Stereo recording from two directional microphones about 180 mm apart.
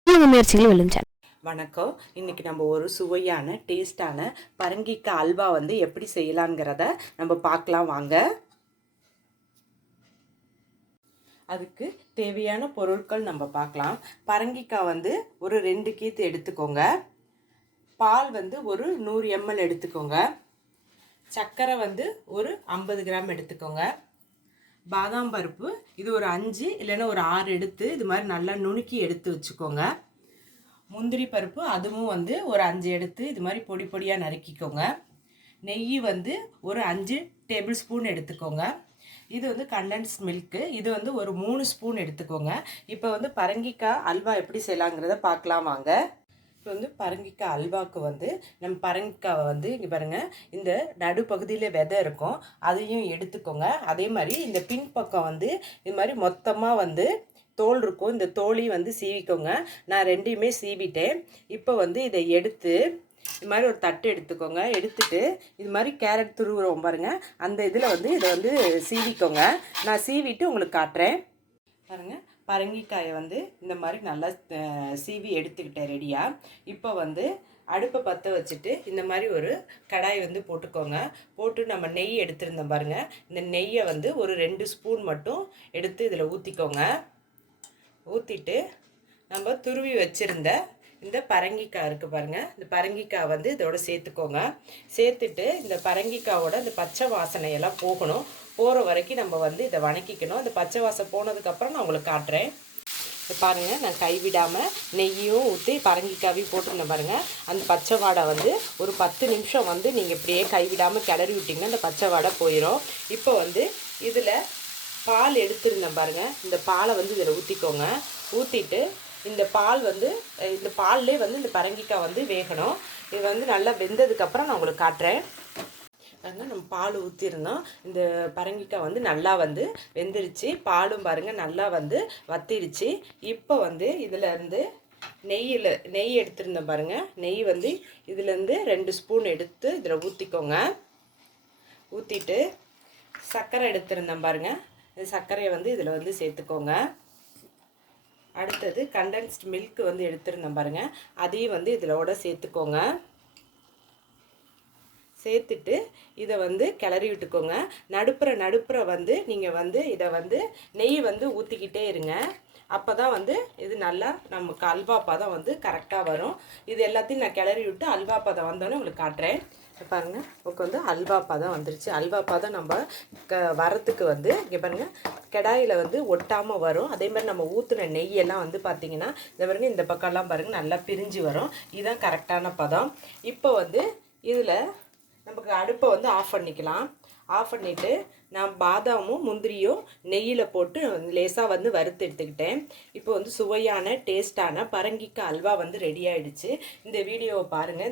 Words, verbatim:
முயற்சிகளை வெல்லும் சேனல். வணக்கம். இன்றைக்கி நம்ம ஒரு சுவையான டேஸ்டான பரங்கிக்காய் அல்வா வந்து எப்படி செய்யலாங்கிறத நம்ம பார்க்கலாம் வாங்க. அதுக்கு தேவையான பொருட்கள் நம்ம பார்க்கலாம். பரங்கிக்காய் வந்து ஒரு ரெண்டு கீத்து எடுத்துக்கோங்க. பால் வந்து ஒரு நூறு எம்எல் எடுத்துக்கோங்க. சர்க்கரை வந்து ஒரு ஐம்பது கிராம் எடுத்துக்கோங்க. பாதாம் பருப்பு இது ஒரு அஞ்சு இல்லைன்னா ஒரு ஆறு எடுத்து இது மாதிரி நல்லா நுணுக்கி எடுத்து வச்சுக்கோங்க. முந்திரி பருப்பு அதுவும் வந்து ஒரு அஞ்சு எடுத்து இது மாதிரி பொடி பொடியாக நறுக்கிக்கோங்க. நெய் வந்து ஒரு அஞ்சு டேபிள் ஸ்பூன் எடுத்துக்கோங்க. இது வந்து கண்டென்ஸ் மில்க்கு, இது வந்து ஒரு மூணு ஸ்பூன் எடுத்துக்கோங்க. இப்போ வந்து பரங்கிக்காய் அல்வா எப்படி செய்யலாங்கிறத பார்க்கலாம் வாங்க. இப்போ வந்து பரங்கிக்காய் அல்வாவுக்கு வந்து நம்ம பரங்கிக்காவை வந்து இங்கே பாருங்கள், இந்த நடுப்பகுதியில் விதை இருக்கும் அதையும் எடுத்துக்கோங்க. அதே மாதிரி இந்த பின்பக்கம் வந்து இது மாதிரி மொத்தமாக வந்து தோல் இருக்கும், இந்த தோலையும் வந்து சீவிக்கோங்க. நான் ரெண்டையுமே சீவிட்டேன். இப்போ வந்து இதை எடுத்து இது மாதிரி ஒரு தட்டு எடுத்துக்கோங்க. எடுத்துட்டு இது மாதிரி கேரட் துருவுறோம் பாருங்கள், அந்த இதில் வந்து இதை வந்து சீவிக்கோங்க. நான் சீவிட்டு உங்களுக்கு காட்டுறேன் பாருங்கள். பரங்கிக்காயை வந்து இந்த மாதிரி நல்லா சீவி எடுத்துக்கிட்டேன் ரெடியாக. இப்போ வந்து அடுப்பை பற்ற வச்சுட்டு இந்த மாதிரி ஒரு கடாய் வந்து போட்டுக்கோங்க. போட்டு நம்ம நெய் எடுத்துருந்தோம் பாருங்கள், இந்த நெய்யை வந்து ஒரு ரெண்டு ஸ்பூன் மட்டும் எடுத்து இதில் ஊற்றிக்கோங்க. ஊற்றிட்டு நம்ம துருவி வச்சுருந்த இந்த பரங்கிக்காய் இருக்குது பாருங்கள், இந்த பரங்கிக்காய் வந்து இதோட சேர்த்துக்கோங்க. சேர்த்துட்டு இந்த பரங்கிக்காயோட இந்த பச்சை வாசனையெல்லாம் போகணும். போகிற வரைக்கும் நம்ம வந்து இதை வணக்கிக்கணும். இந்த பச்சை வாசம் போனதுக்கப்புறம் நான் உங்களுக்கு காட்டுறேன். இப்போ பாருங்கள், நான் கைவிடாமல் நெய்யும் ஊற்றி பரங்கிக்காவையும் போட்டுருந்தேன் பாருங்கள். அந்த பச்சை வாடை வந்து ஒரு பத்து நிமிஷம் வந்து நீங்கள் இப்படியே கைவிடாமல் கிளறி விட்டிங்கன்னா அந்த பச்சை வாடை போயிடும். இப்போ வந்து இதில் பால் எடுத்துருந்தேன் பாருங்கள், இந்த பாலை வந்து இதில் ஊற்றிக்கோங்க. ஊற்றிட்டு இந்த பால் வந்து இந்த பால்லே வந்து இந்த பரங்கிக்காய் வந்து வேகணும். இது வந்து நல்லா வெந்ததுக்கப்புறம் நான் உங்களுக்கு காட்டுறேன். பாருங்கள், நம்ம பால் ஊற்றிருந்தோம். இந்த பரங்கிக்காய் வந்து நல்லா வந்து வெந்துருச்சு. பாலும் பாருங்கள் நல்லா வந்து வத்திருச்சு. இப்போ வந்து இதில் இருந்து நெய்யில் நெய் எடுத்துருந்தேன் பாருங்கள், நெய் வந்து இதுலேருந்து ரெண்டு ஸ்பூன் எடுத்து இதில் ஊற்றிக்கோங்க. ஊற்றிட்டு சர்க்கரை எடுத்துருந்தேன் பாருங்கள், இந்த சர்க்கரையை வந்து இதில் வந்து சேர்த்துக்கோங்க. அடுத்தது கண்டென்ஸ்ட் மில்க் வந்து எடுத்துருந்தேன் பாருங்கள், அதையும் வந்து இதிலோட சேர்த்துக்கோங்க. சேர்த்துட்டு இதை வந்து கிளறி விட்டுக்கோங்க. நடுப்புற நடுப்புற வந்து நீங்கள் வந்து இதை வந்து நெய் வந்து ஊற்றிக்கிட்டே இருங்க. அப்போ தான் வந்து இது நல்லா நமக்கு அல்வா பதம் வந்து கரெக்டாக வரும். இது எல்லாத்தையும் நான் கிளறி விட்டு அல்வா பதம் வந்தோன்னே உங்களுக்கு காட்டுறேன். பாருங்கள், உங்களுக்கு வந்து அல்வா பதம் வந்துருச்சு. அல்வா பதம் நம்ம க வரத்துக்கு வந்து இங்கே பாருங்கள், கடாயில் வந்து ஒட்டாமல் வரும். அதே மாதிரி நம்ம ஊற்றின நெய்யெல்லாம் வந்து பார்த்திங்கன்னா இந்த பாருங்கள், இந்த பக்கம்லாம் பாருங்கள் நல்லா பிரிஞ்சு வரும். இதுதான் கரெக்டான பதம். இப்போ வந்து இதில் நமக்கு அடுப்பை வந்து ஆஃப் பண்ணிக்கலாம். ஆஃப் பண்ணிவிட்டு நான் பாதாமும் முந்திரியும் நெய்யில் போட்டு லேசாக வந்து வறுத்து எடுத்துக்கிட்டேன். இப்போ வந்து சுவையான டேஸ்டான பரங்கிக்காய் அல்வா வந்து ரெடி ஆகிடுச்சு. இந்த வீடியோவை பாருங்கள்.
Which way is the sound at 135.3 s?
45° right (ahead or behind).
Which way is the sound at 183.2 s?
30° right (ahead or behind).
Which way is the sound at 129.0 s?
30° right (ahead or behind).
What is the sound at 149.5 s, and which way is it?
A woman's voice, 55° right (ahead or behind).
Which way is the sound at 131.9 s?
30° right (ahead or behind).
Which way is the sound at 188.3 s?
35° right (ahead or behind).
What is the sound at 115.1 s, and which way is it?
Frying, 45° right (ahead or behind).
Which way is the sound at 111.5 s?
30° right (ahead or behind).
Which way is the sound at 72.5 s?
40° right (ahead or behind).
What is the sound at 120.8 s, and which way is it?
Speech, 30° right (ahead or behind).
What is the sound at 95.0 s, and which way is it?
Sizzle, 35° right (ahead or behind).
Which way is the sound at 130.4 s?
30° right (ahead or behind).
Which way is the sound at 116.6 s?
25° right (ahead or behind).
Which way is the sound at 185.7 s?
40° right (ahead or behind).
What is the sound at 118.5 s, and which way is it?
Frying, 35° right (ahead or behind).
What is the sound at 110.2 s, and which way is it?
Speech, 30° right (ahead or behind).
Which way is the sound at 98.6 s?
40° right (ahead or behind).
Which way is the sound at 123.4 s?
25° right (ahead or behind).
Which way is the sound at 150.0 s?
40° right (ahead or behind).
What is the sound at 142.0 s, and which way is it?
Speech, 40° right (ahead or behind).